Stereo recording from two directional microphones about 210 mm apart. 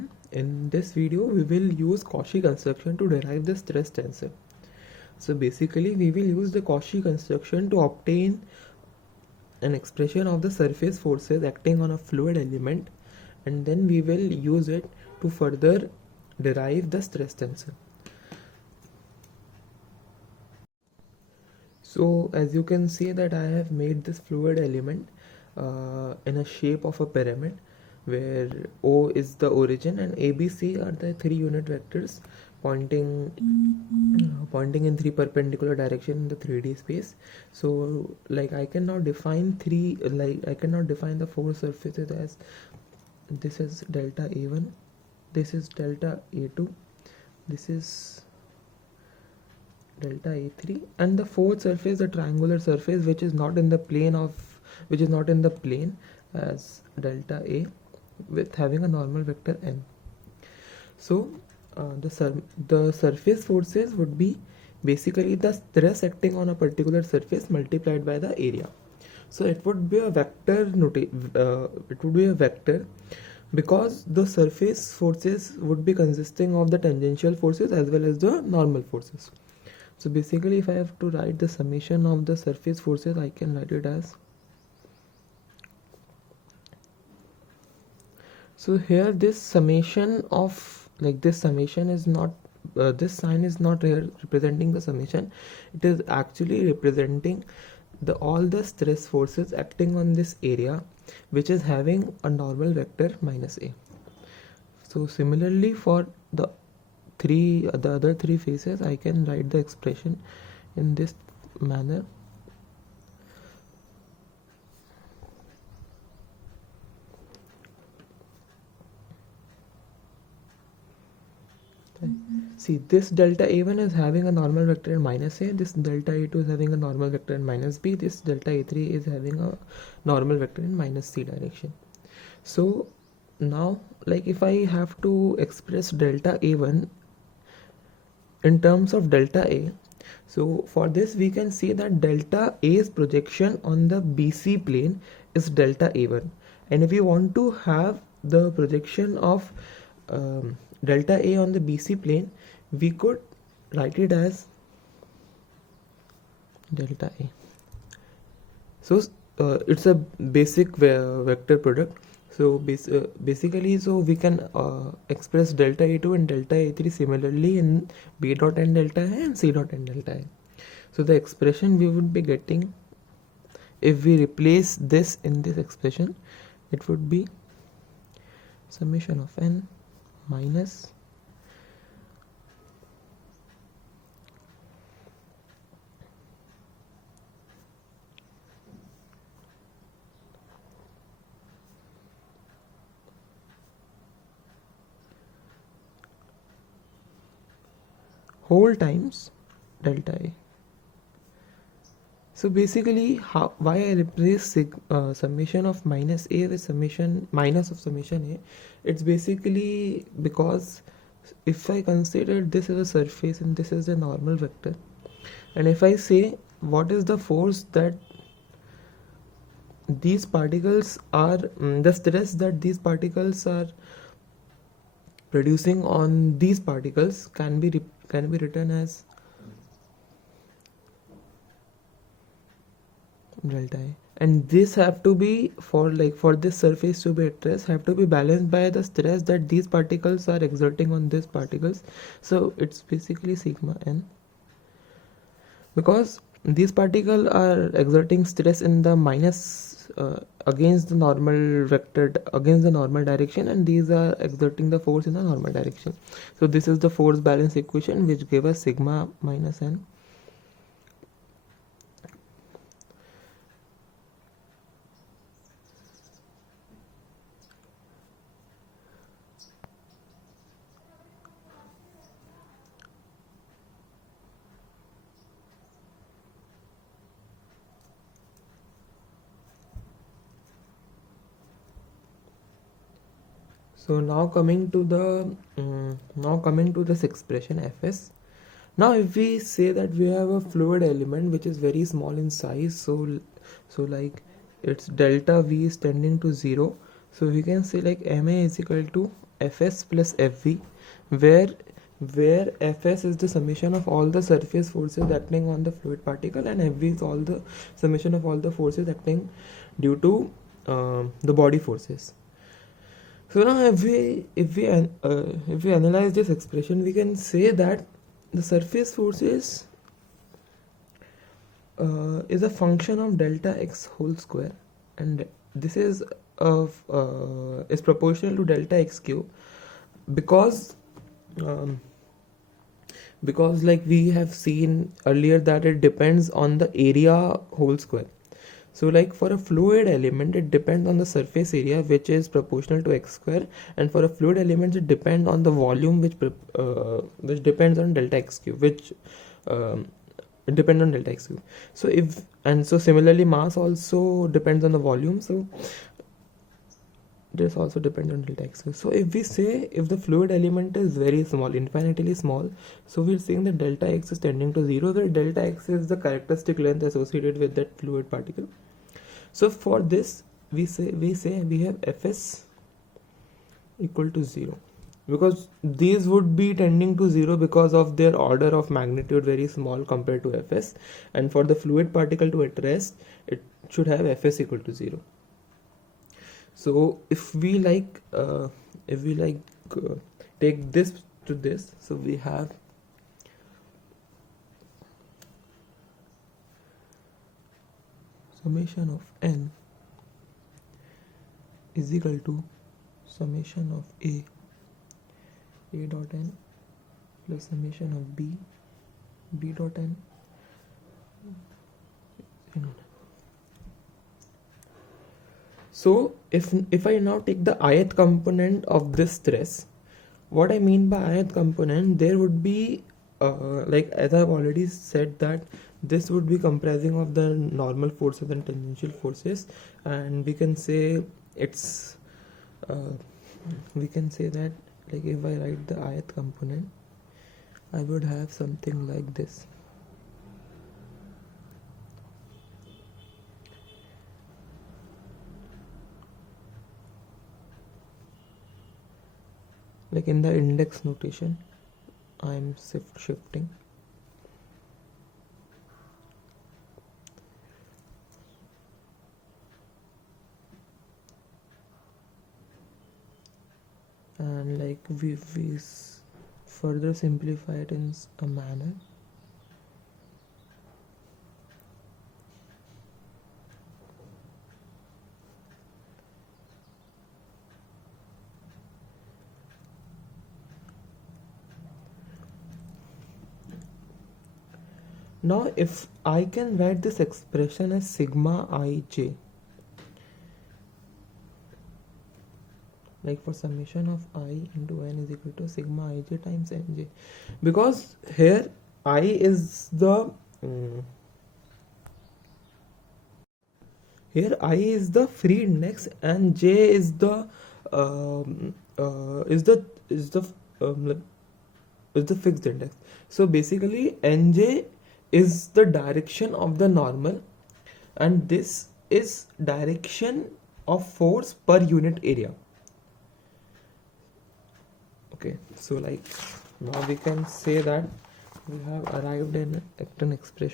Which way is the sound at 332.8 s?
45° left (ahead or behind).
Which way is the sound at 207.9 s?
40° left (ahead or behind).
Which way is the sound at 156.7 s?
50° left (ahead or behind).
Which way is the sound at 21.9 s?
55° left (ahead or behind).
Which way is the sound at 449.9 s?
40° left (ahead or behind).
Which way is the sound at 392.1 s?
40° left (ahead or behind).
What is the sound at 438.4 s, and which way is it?
Speech, 45° left (ahead or behind).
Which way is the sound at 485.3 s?
35° left (ahead or behind).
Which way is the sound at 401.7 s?
40° left (ahead or behind).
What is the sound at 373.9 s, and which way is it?
Speech, 35° left (ahead or behind).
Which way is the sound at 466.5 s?
35° left (ahead or behind).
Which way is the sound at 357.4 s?
35° left (ahead or behind).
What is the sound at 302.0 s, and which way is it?
Speech, 30° left (ahead or behind).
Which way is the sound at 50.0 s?
50° left (ahead or behind).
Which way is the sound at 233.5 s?
50° left (ahead or behind).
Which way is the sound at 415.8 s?
35° left (ahead or behind).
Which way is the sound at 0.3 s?
50° left (ahead or behind).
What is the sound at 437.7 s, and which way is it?
Speech, 45° left (ahead or behind).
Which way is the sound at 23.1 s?
50° left (ahead or behind).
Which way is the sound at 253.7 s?
50° left (ahead or behind).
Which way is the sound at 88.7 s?
50° left (ahead or behind).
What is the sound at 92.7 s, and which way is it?
Speech, 50° left (ahead or behind).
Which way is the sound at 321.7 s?
40° left (ahead or behind).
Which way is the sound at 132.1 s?
50° left (ahead or behind).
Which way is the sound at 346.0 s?
35° left (ahead or behind).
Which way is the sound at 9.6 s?
45° left (ahead or behind).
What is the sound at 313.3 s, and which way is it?
Speech, 40° left (ahead or behind).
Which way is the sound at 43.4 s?
50° left (ahead or behind).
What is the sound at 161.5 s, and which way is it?
Speech, 45° left (ahead or behind).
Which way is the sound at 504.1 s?
35° left (ahead or behind).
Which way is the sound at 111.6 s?
55° left (ahead or behind).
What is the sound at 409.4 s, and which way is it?
Speech, 40° left (ahead or behind).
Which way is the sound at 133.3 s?
45° left (ahead or behind).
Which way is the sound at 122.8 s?
50° left (ahead or behind).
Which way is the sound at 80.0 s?
55° left (ahead or behind).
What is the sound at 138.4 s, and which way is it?
Speech, 50° left (ahead or behind).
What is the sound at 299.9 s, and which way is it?
Speech, 50° left (ahead or behind).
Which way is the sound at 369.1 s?
35° left (ahead or behind).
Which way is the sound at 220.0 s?
50° left (ahead or behind).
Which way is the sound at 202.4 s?
50° left (ahead or behind).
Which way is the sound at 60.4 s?
50° left (ahead or behind).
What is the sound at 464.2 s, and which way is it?
Speech, 40° left (ahead or behind).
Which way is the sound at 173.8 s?
50° left (ahead or behind).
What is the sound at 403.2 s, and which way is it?
Speech, 40° left (ahead or behind).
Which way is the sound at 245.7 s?
50° left (ahead or behind).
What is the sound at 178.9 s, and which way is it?
Speech, 50° left (ahead or behind).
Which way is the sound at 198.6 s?
50° left (ahead or behind).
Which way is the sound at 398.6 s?
45° left (ahead or behind).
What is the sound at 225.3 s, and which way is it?
Speech, 45° left (ahead or behind).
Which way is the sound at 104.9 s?
50° left (ahead or behind).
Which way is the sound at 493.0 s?
35° left (ahead or behind).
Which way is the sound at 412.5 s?
35° left (ahead or behind).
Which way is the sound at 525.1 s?
40° left (ahead or behind).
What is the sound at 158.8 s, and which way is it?
Speech, 45° left (ahead or behind).